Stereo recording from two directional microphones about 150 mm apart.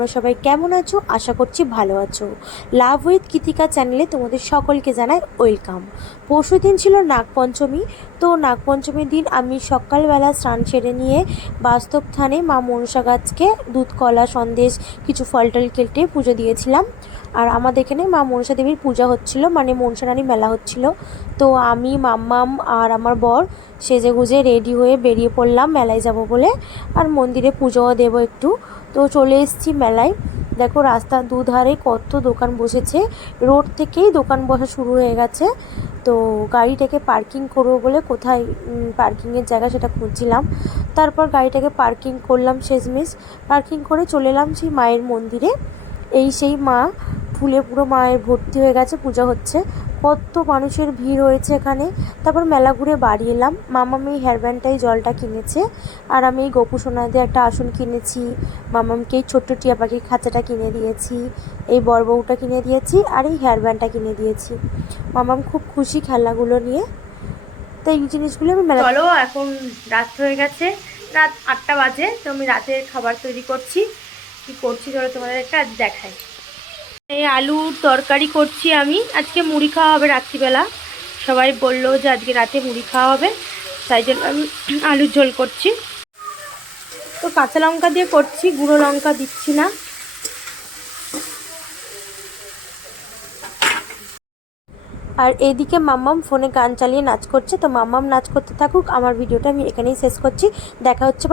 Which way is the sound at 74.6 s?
5° left (ahead or behind).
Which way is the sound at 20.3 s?
35° left (ahead or behind).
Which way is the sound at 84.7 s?
Centre (ahead or behind).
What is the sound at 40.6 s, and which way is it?
A woman's voice, 25° left (ahead or behind).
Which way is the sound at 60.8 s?
20° left (ahead or behind).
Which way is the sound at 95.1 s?
35° left (ahead or behind).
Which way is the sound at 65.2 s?
20° left (ahead or behind).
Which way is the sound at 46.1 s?
25° left (ahead or behind).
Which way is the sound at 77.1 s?
10° left (ahead or behind).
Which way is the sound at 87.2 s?
Centre (ahead or behind).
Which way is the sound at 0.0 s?
35° left (ahead or behind).